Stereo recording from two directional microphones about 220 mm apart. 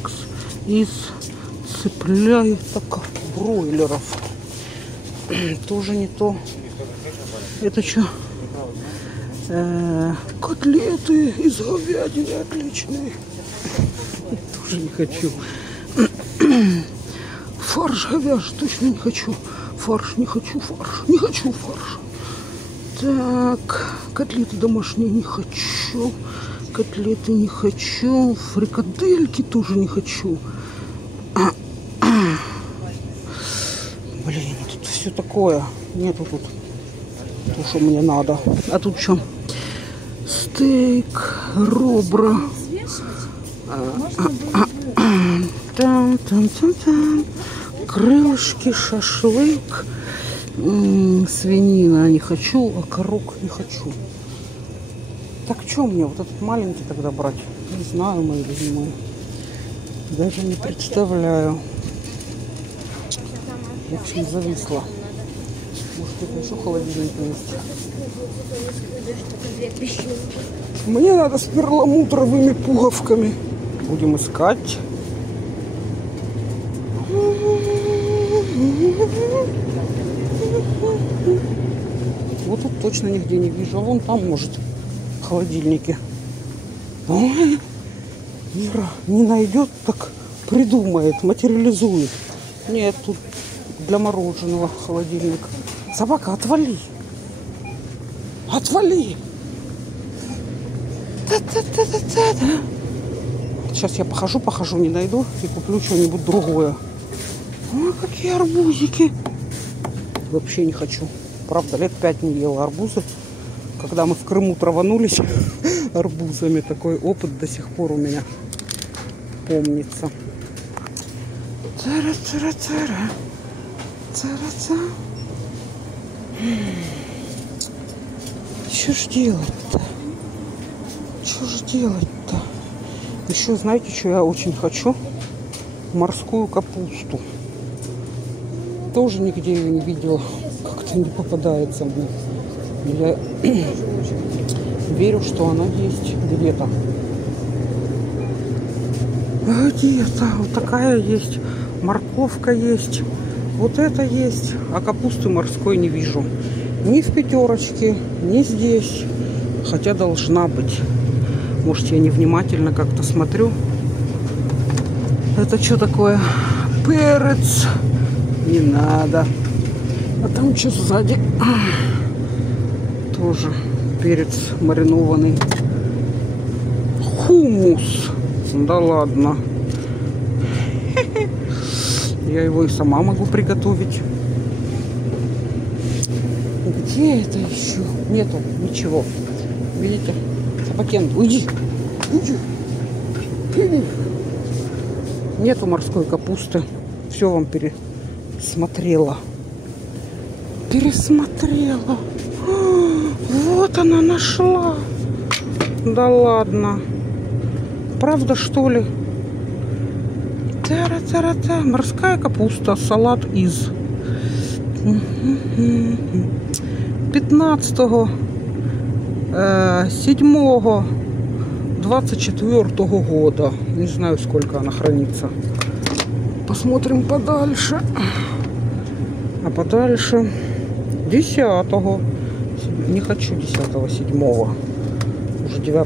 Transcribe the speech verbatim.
из цепляет так бройлеров. Тоже не то. Это что? Э, котлеты из говядины отличные. Тоже не хочу. Фарш говяжий точно не хочу. Фарш не хочу, фарш. Не хочу фарш. Так, котлеты домашние не хочу. Котлеты не хочу. Фрикадельки тоже не хочу. Блин, тут все такое. Нету тут то, что мне надо. А тут что? Стейк, ребра. Там, там, там, там. Крылышки, шашлык. М-м, свинина не хочу, а окорок не хочу. Так что мне вот этот маленький тогда брать? Не знаю, мои любимые. Даже не представляю. В общем, зависла. Может, это еще холодильник есть. Мне надо с перламутровыми пуговками. Будем искать. Вот тут точно нигде не вижу. А вон там, может, в холодильнике. Ой, Ира не найдет, так придумает, материализует. Нет, тут для мороженого холодильник. Собака, отвали. Отвали. Та-та-та-та-та-та. Сейчас я похожу, похожу, не найду и куплю что-нибудь другое. Ой, какие арбузики. Вообще не хочу. Правда, лет пять не ела арбузы. Когда мы в Крыму траванулись арбузами, такой опыт до сих пор у меня помнится. Тара-тара-тара. Тара-та. Что ж делать-то? Что ж делать-то? Еще знаете, что я очень хочу? Морскую капусту. Тоже нигде ее не видела. Как-то не попадается мне. Я верю, что она есть где-то. Где-то. Вот такая есть. Морковка есть. Вот это есть. А капусты морской не вижу. Ни в пятерочке, ни здесь. Хотя должна быть. Может, я невнимательно как-то смотрю. Это что такое? Перец. Не надо. А там что сзади? Тоже перец маринованный. Хумус. Да ладно. Я его и сама могу приготовить. Где это еще? Нету ничего. Видите? Собакен, уйди. Уйди. Иди. Нету морской капусты. Все вам пересмотрела. Пересмотрела. Вот она нашла. Да ладно. Правда, что ли? Тара-тара-та. Морская капуста. Салат из пятнадцатого седьмого двадцать четвёртого года. Не знаю, сколько она хранится. Посмотрим подальше. А подальше десятого. Не хочу десятого, седьмого. Уже девятого.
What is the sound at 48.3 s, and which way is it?
Speech, 15° right (ahead or behind).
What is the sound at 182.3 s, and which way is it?
Speech, centre (ahead or behind).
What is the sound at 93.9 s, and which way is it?
Speech, 10° right (ahead or behind).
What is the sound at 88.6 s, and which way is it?
Speech, 10° right (ahead or behind).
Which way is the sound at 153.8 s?
15° right (ahead or behind).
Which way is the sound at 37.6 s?
20° right (ahead or behind).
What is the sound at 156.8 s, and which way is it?
Speech, 15° right (ahead or behind).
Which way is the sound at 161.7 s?
5° right (ahead or behind).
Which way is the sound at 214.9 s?
Centre (ahead or behind).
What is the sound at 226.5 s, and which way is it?
Speech, 5° left (ahead or behind).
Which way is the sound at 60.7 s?
25° right (ahead or behind).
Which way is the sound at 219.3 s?
5° right (ahead or behind).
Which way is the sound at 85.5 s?
10° right (ahead or behind).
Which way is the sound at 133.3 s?
20° right (ahead or behind).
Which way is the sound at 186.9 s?
15° right (ahead or behind).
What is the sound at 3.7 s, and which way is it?
Speech, centre (ahead or behind).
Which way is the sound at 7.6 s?
Centre (ahead or behind).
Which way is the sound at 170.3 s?
20° left (ahead or behind).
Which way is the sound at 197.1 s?
15° left (ahead or behind).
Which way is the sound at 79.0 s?
5° right (ahead or behind).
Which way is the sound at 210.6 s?
Centre (ahead or behind).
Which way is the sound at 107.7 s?
10° right (ahead or behind).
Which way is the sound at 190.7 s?
25° right (ahead or behind).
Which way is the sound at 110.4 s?
5° right (ahead or behind).